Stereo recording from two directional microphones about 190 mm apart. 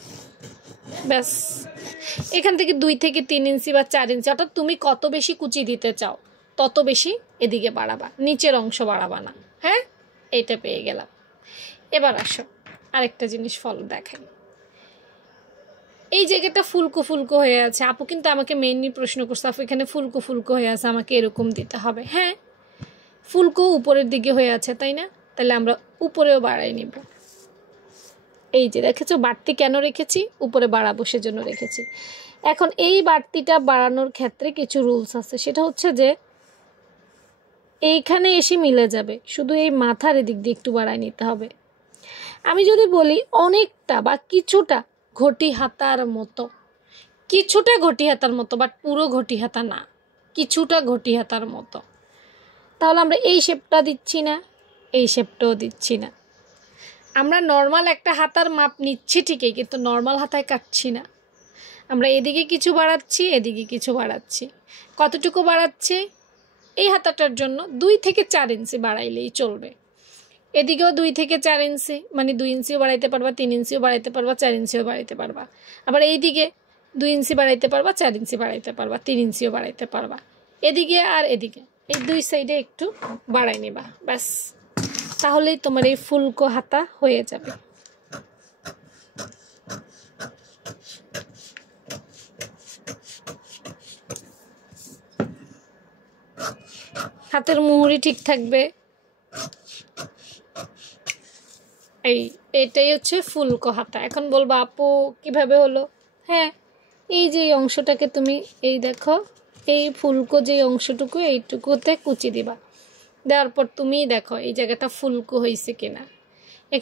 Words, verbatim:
ব্যাস এখান থেকে দুই থেকে তিন ইঞ্চি বা চার ইঞ্চি, অর্থাৎ তুমি কত বেশি কুচি দিতে চাও তত বেশি এদিকে বাড়াবা, নিচের অংশ বাড়াবা না। হ্যাঁ, এইটা পেয়ে গেলাম। এবার আসো আরেকটা জিনিস ফলো দেখাই। এই জায়গাটা ফুলকো ফুলকো হয়ে আছে। আপু কিন্তু আমাকে মেইনলি প্রশ্ন করছে, আপু এখানে ফুলকো ফুলকো হয়ে আছে, আমাকে এরকম দিতে হবে। হ্যাঁ, ফুলকো উপরের দিকে হয়ে আছে, তাই না? তাহলে আমরা উপরেও বাড়াই নিব। এই যে দেখেছো বাড়তি কেন রেখেছি, উপরে বাড়াবো সেজন্য রেখেছি। এখন এই বাড়তিটা বাড়ানোর ক্ষেত্রে কিছু রুলস আছে, সেটা হচ্ছে যে এইখানে এসে মিলে যাবে, শুধু এই মাথার এদিক দিয়ে একটু বাড়াই নিতে হবে। আমি যদি বলি অনেকটা বা কিছুটা ঘটি হাতার মতো, কিছুটা ঘটি হাতার মতো, বাট পুরো ঘটি হাতা না, কিছুটা ঘটি হাতার মতো, তাহলে আমরা এই শেপটা দিচ্ছি না, এই শেপটাও দিচ্ছি না। আমরা নর্মাল একটা হাতার মাপ নিচ্ছি ঠিকই, কিন্তু নর্মাল হাতায় কাটছি না। আমরা এদিকে কিছু বাড়াচ্ছি, এদিকে কিছু বাড়াচ্ছি। কতটুকু বাড়াচ্ছি? এই হাতাটার জন্য দুই থেকে চার ইঞ্চি বাড়াইলেই চলবে। এদিকেও দুই থেকে চার ইঞ্চি, মানে দুই ইঞ্চিও বাড়াইতে পারবা, তিন ইঞ্চিও বাড়াইতে পারবা, চার ইঞ্চিও বাড়াইতে পারবা। আবার এইদিকে দুই ইঞ্চি বাড়াইতে পারবা, চার ইঞ্চি বাড়াইতে পারবা, তিন ইঞ্চিও বাড়াইতে পারবা। এদিকে আর এদিকে এই দুই সাইডে একটু বাড়াই নিবা, ব্যাস। তাহলেই তোমার এই ফুলকো হাতা হয়ে যাবে। হাতের মুহুরি ঠিক থাকবে। এই এটাই হচ্ছে ফুলকো হাতা। এখন বলবো আপু কিভাবে হলো? হ্যাঁ, এই যে অংশটাকে তুমি এই দেখো, এই ফুলকো যে অংশটুকু এইটুকুতে কুচি দিবা, দেওয়ার পর তুমি দেখো এই জায়গাটা ফুলকো হয়েছে কিনা।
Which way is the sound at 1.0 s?
40° right (ahead or behind).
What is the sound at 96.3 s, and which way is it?
Dog, centre (ahead or behind).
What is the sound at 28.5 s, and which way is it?
A woman's voice, 35° right (ahead or behind).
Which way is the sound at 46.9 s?
35° right (ahead or behind).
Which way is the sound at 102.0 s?
40° right (ahead or behind).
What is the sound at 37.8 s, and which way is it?
A woman's voice, 30° right (ahead or behind).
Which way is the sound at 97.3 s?
45° right (ahead or behind).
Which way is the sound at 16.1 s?
40° right (ahead or behind).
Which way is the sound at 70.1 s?
40° right (ahead or behind).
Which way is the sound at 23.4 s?
35° right (ahead or behind).